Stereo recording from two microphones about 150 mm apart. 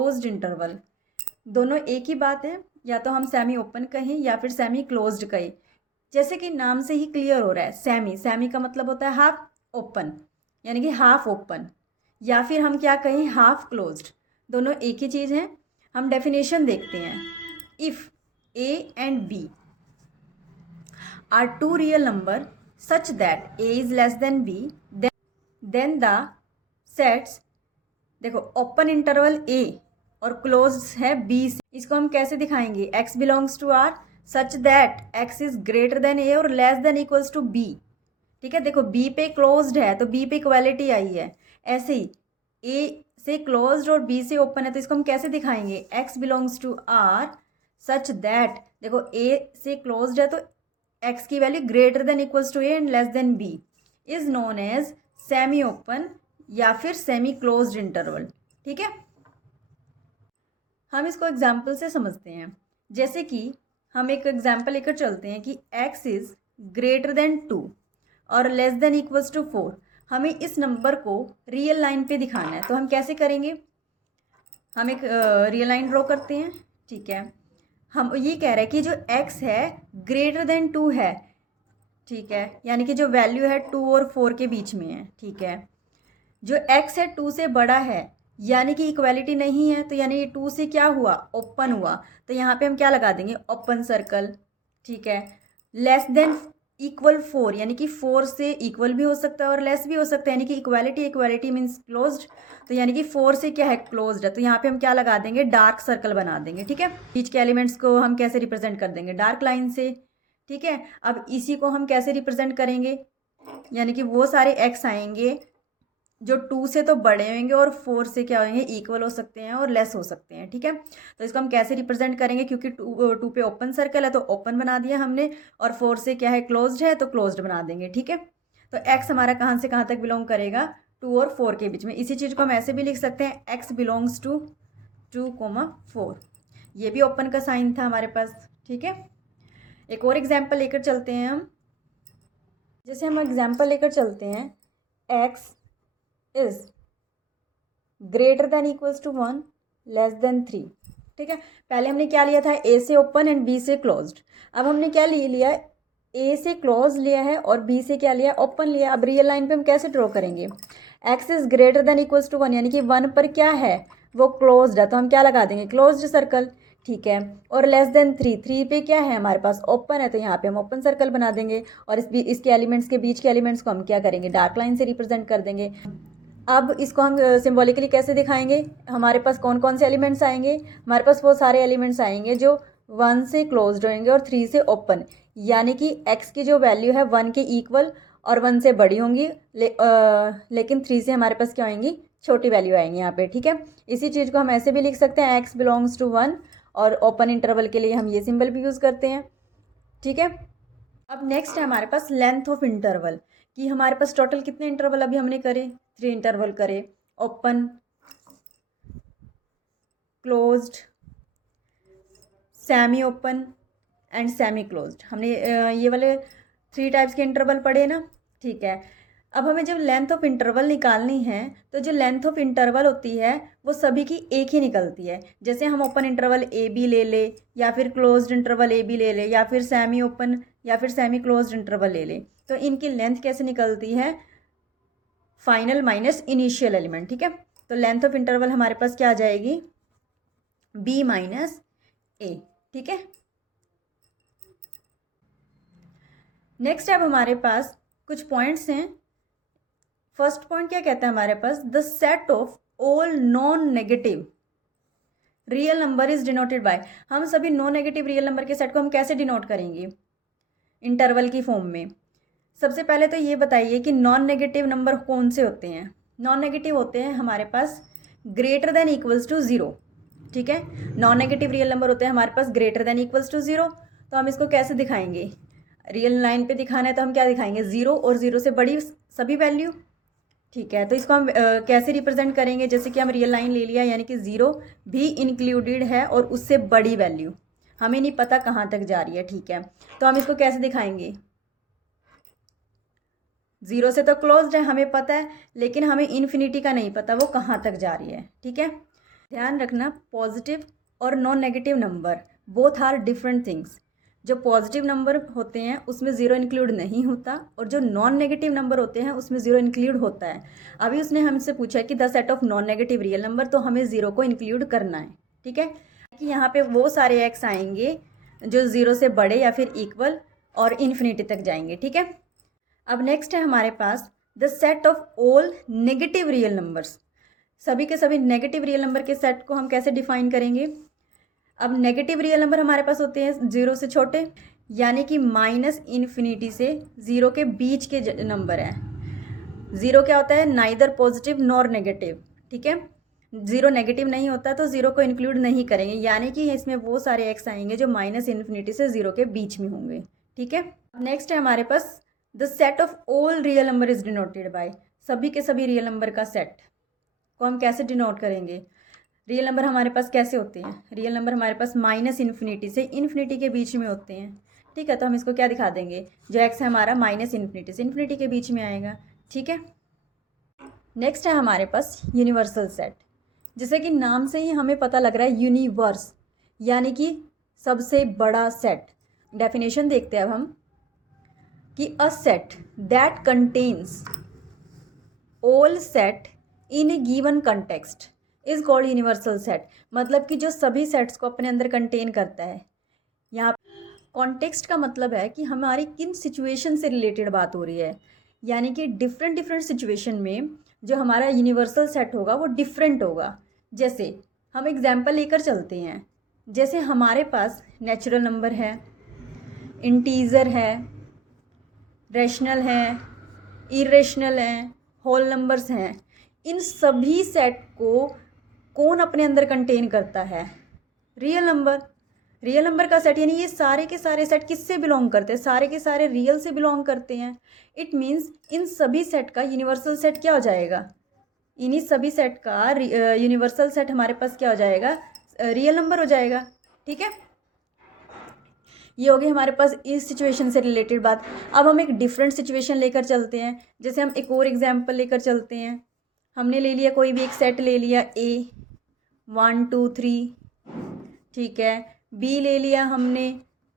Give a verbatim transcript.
Closed interval, दोनों एक ही बात है, या तो हम सेमी ओपन कहें या फिर सेमी क्लोज्ड कहें। जैसे कि नाम से ही क्लियर हो रहा है, सेमी, सेमी का मतलब होता है हाफ, ओपन यानी कि हाफ ओपन, या फिर हम क्या कहें हाफ क्लोज्ड, दोनों एक ही चीज़ हैं। हम डेफिनेशन देखते हैं। If A and B are to real number such that A is less than B, then the sets, देखो ओपन इंटरवल ए और क्लोज है बी से, इसको हम कैसे दिखाएंगे, x belongs to are such that x is greater than ए और less than equals to be. ठीक है, देखो बी पे क्लोज्ड है तो बी पे इक्वालिटी आई है, ऐसे ही ए से क्लोज्ड और बी से ओपन है तो इसको हम कैसे दिखाएंगे, x belongs to are such that, देखो ए से क्लोज्ड है तो एक्स की value greater than equals to A and less than B is known as semi open या फिर सेमी क्लोज्ड इंटरवल। ठीक है, हम इसको एग्जाम्पल से समझते हैं। जैसे कि हम एक एग्जाम्पल लेकर चलते हैं कि x is greater than to और less than equals to four, हमें इस नंबर को रियल लाइन पे दिखाना है तो हम कैसे करेंगे, हम एक रियल लाइन ड्रॉ करते हैं। ठीक है, हम ये कह रहे हैं कि जो x है ग्रेटर देन टू है, ठीक है, यानी कि जो वैल्यू है टू और फोर के बीच में है। ठीक है, जो x है टू से बड़ा है यानी कि इक्वालिटी नहीं है, तो यानी ये टू से क्या हुआ, ओपन हुआ, तो यहाँ पे हम क्या लगा देंगे, ओपन सर्कल। ठीक है, लेस देन इक्वल फोर यानी कि फोर से इक्वल भी हो सकता है और लेस भी हो सकता है, यानी कि इक्वालिटी, इक्वालिटी मीन्स क्लोज्ड, तो यानी कि फोर से क्या है, क्लोज्ड है, तो यहाँ पे हम क्या लगा देंगे, डार्क सर्कल बना देंगे। ठीक है, बीच के एलिमेंट्स को हम कैसे रिप्रेजेंट कर देंगे, डार्क लाइन से। ठीक है, अब इसी को हम कैसे रिप्रेजेंट करेंगे, यानी कि वो सारे एक्स आएंगे जो टू से तो बड़े होंगे और फोर से क्या होंगे, इक्वल हो सकते हैं और लेस हो सकते हैं। ठीक है, तो इसको हम कैसे रिप्रेजेंट करेंगे, क्योंकि टू टू पे ओपन सर्कल है तो ओपन बना दिया हमने, और फोर से क्या है, क्लोज्ड है तो क्लोज्ड बना देंगे। ठीक है, तो एक्स हमारा कहाँ से कहाँ तक बिलोंग करेगा, टू और फोर के बीच में। इसी चीज़ को हम ऐसे भी लिख सकते हैं, x belongs to two comma four, ये भी ओपन का साइन था हमारे पास। ठीक है, एक और एग्जाम्पल लेकर चलते हैं हम। जैसे हम एग्जाम्पल लेकर चलते हैं, x is greater than equals to one less than three. ठीक है, पहले हमने क्या लिया था, ए से ओपन एंड बी से क्लोज्ड। अब हमने क्या ले लिया, ए से क्लोज लिया है और बी से क्या लिया, ओपन लिया। अब रियल लाइन पे हम कैसे ड्रॉ करेंगे, x is greater than equals to one यानी कि वन पर क्या है, वो क्लोज्ड है, तो हम क्या लगा देंगे, क्लोज्ड सर्कल। ठीक है, और लेस देन थ्री, थ्री पे क्या है हमारे पास, ओपन है, तो यहाँ पे हम ओपन सर्कल बना देंगे, और इस इसके एलिमेंट्स के बीच के एलिमेंट्स को हम क्या करेंगे, डार्क लाइन से रिप्रेजेंट कर देंगे। अब इसको हम सिंबॉलिकली कैसे दिखाएंगे, हमारे पास कौन कौन से एलिमेंट्स आएंगे, हमारे पास वो सारे एलिमेंट्स आएंगे जो वन से क्लोज्ड होंगे और थ्री से ओपन, यानी कि एक्स की जो वैल्यू है वन के इक्वल और वन से बड़ी होंगी, ले, आ, लेकिन थ्री से हमारे पास क्या आएंगी, छोटी वैल्यू आएंगी यहाँ पे। ठीक है, इसी चीज़ को हम ऐसे भी लिख सकते हैं, एक्स बिलोंग्स टू वन, और ओपन इंटरवल के लिए हम ये सिंबल भी यूज़ करते हैं। ठीक है, अब नेक्स्ट है हमारे पास लेंथ ऑफ इंटरवल, कि हमारे पास टोटल कितने इंटरवल अभी हमने करे, थ्री इंटरवल करे, open, closed, semi open and semi closed. हमने ये वाले थ्री टाइप्स के इंटरवल पढ़े ना। ठीक है, अब हमें जब लेंथ ऑफ इंटरवल निकालनी है तो जो लेंथ ऑफ इंटरवल होती है वो सभी की एक ही निकलती है। जैसे हम ओपन इंटरवल ए बी ले ले, या फिर क्लोज्ड इंटरवल ए बी ले ले, या फिर सेमी ओपन या फिर सेमी क्लोज्ड इंटरवल ले ले, तो इनकी लेंथ कैसे निकलती है, फाइनल माइनस इनिशियल एलिमेंट। ठीक है, तो लेंथ ऑफ इंटरवल हमारे पास क्या आ जाएगी, बी माइनस ए। ठीक है, नेक्स्ट अब हमारे पास कुछ पॉइंट्स हैं। फर्स्ट पॉइंट क्या कहता है हमारे पास, the set of all non negative real number is denoted by. हम सभी नॉन नेगेटिव रियल नंबर के सेट को हम कैसे डिनोट करेंगे, इंटरवल की फॉर्म में। सबसे पहले तो ये बताइए कि नॉन नेगेटिव नंबर कौन से होते हैं। नॉन नेगेटिव होते हैं हमारे पास greater than equals to zero, ठीक है। नॉन नेगेटिव रियल नंबर होते हैं हमारे पास greater than equals to zero. तो हम इसको कैसे दिखाएंगे, रियल लाइन पे दिखाना है तो हम क्या दिखाएंगे, ज़ीरो और ज़ीरो से बड़ी सभी वैल्यू, ठीक है। तो इसको हम आ, कैसे रिप्रेजेंट करेंगे, जैसे कि हम रियल लाइन ले लिया यानी कि ज़ीरो भी इंक्लूडेड है और उससे बड़ी वैल्यू, हमें नहीं पता कहाँ तक जा रही है, ठीक है। तो हम इसको कैसे दिखाएंगे, ज़ीरो से तो क्लोज्ड है हमें पता है, लेकिन हमें इन्फिनिटी का नहीं पता वो कहाँ तक जा रही है, ठीक है। ध्यान रखना पॉजिटिव और non negative number both are different things. जो पॉजिटिव नंबर होते हैं उसमें ज़ीरो इंक्लूड नहीं होता और जो नॉन नेगेटिव नंबर होते हैं उसमें ज़ीरो इंक्लूड होता है। अभी उसने हमसे पूछा कि the set of non negative real number, तो हमें ज़ीरो को इंक्लूड करना है, ठीक है। कि यहाँ पे वो सारे एक्स आएंगे जो ज़ीरो से बड़े या फिर इक्वल और इन्फिनिटी तक जाएंगे, ठीक है। अब नेक्स्ट है हमारे पास the set of all negative real numbers. सभी के सभी नेगेटिव रियल नंबर के सेट को हम कैसे डिफाइन करेंगे। अब नेगेटिव रियल नंबर हमारे पास होते हैं ज़ीरो से छोटे, यानी कि माइनस इन्फिनिटी से ज़ीरो के बीच के नंबर हैं। ज़ीरो क्या होता है, नाइदर पॉजिटिव नॉर नेगेटिव, ठीक है। ज़ीरो नेगेटिव नहीं होता तो ज़ीरो को इंक्लूड नहीं करेंगे, यानी कि इसमें वो सारे एक्स आएंगे जो माइनस इन्फिनिटी से ज़ीरो के बीच में होंगे, ठीक है। नेक्स्ट है हमारे पास the set of all real number is denoted by. सभी के सभी रियल नंबर का सेट को हम कैसे डिनोट करेंगे। रियल नंबर हमारे पास कैसे होते हैं, रियल नंबर हमारे पास माइनस इन्फिनिटी से इन्फिनिटी के बीच में होते हैं, ठीक है। तो हम इसको क्या दिखा देंगे, जो एक्स है हमारा माइनस इन्फिनिटी से इन्फिनिटी के बीच में आएगा, ठीक है। नेक्स्ट है हमारे पास यूनिवर्सल सेट। जैसे कि नाम से ही हमें पता लग रहा है यूनिवर्स, यानी कि सबसे बड़ा सेट। डेफिनेशन देखते हैं अब हम कि a set that contains all set in A given context is called universal set. मतलब कि जो सभी सेट्स को अपने अंदर कंटेन करता है। यहाँ कॉन्टेक्स्ट का मतलब है कि हमारी किन सिचुएशन से रिलेटेड बात हो रही है, यानी कि डिफरेंट डिफरेंट सिचुएशन में जो हमारा यूनिवर्सल सेट होगा वो डिफरेंट होगा। जैसे हम एग्जाम्पल लेकर चलते हैं, जैसे हमारे पास नेचुरल नंबर है, इंटीजर है, रैशनल है, इरेशनल है, होल नंबर्स हैं। इन सभी सेट को कौन अपने अंदर कंटेन करता है, रियल नंबर। रियल नंबर का सेट, यानी ये सारे के सारे सेट किससे बिलोंग करते हैं, सारे के सारे रियल से बिलोंग करते हैं। इट मीन्स इन सभी सेट का यूनिवर्सल सेट क्या हो जाएगा, इन्हीं सभी सेट का यूनिवर्सल सेट हमारे पास क्या हो जाएगा, रियल नंबर हो जाएगा, ठीक है। ये होगी हमारे पास इस सिचुएशन से रिलेटेड बात। अब हम एक डिफरेंट सिचुएशन लेकर चलते हैं। जैसे हम एक और एग्जांपल लेकर चलते हैं। हमने ले लिया कोई भी एक सेट ले लिया, ए वन टू थ्री, ठीक है। बी ले लिया हमने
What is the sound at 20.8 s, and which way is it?
A woman's voice, 65° right (ahead or behind).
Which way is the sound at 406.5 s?
50° right (ahead or behind).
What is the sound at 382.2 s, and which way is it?
A woman's voice, 45° right (ahead or behind).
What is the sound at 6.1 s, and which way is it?
Speech, 55° right (ahead or behind).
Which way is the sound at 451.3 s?
55° right (ahead or behind).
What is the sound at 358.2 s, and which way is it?
Speech, 50° right (ahead or behind).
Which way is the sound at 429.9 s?
50° right (ahead or behind).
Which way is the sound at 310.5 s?
55° right (ahead or behind).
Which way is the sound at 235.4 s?
55° right (ahead or behind).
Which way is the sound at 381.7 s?
40° right (ahead or behind).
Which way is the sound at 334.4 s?
55° right (ahead or behind).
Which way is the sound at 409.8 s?
50° right (ahead or behind).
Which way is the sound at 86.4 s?
60° right (ahead or behind).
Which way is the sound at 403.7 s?
55° right (ahead or behind).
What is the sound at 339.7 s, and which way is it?
A woman's voice, 55° right (ahead or behind).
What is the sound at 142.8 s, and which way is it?
A woman's voice, 35° right (ahead or behind).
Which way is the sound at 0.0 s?
60° right (ahead or behind).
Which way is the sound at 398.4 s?
45° right (ahead or behind).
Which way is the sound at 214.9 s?
55° right (ahead or behind).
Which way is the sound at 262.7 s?
55° right (ahead or behind).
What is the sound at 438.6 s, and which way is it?
A woman's voice, 40° right (ahead or behind).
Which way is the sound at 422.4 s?
55° right (ahead or behind).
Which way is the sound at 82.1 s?
75° right (ahead or behind).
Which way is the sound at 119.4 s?
60° right (ahead or behind).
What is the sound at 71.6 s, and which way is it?
A woman's voice, 55° right (ahead or behind).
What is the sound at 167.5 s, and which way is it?
A woman's voice, 30° right (ahead or behind).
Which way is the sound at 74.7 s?
65° right (ahead or behind).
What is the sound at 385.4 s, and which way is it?
A woman's voice, 45° right (ahead or behind).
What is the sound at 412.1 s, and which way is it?
A woman's voice, 55° right (ahead or behind).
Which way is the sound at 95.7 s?
60° right (ahead or behind).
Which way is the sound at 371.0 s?
40° right (ahead or behind).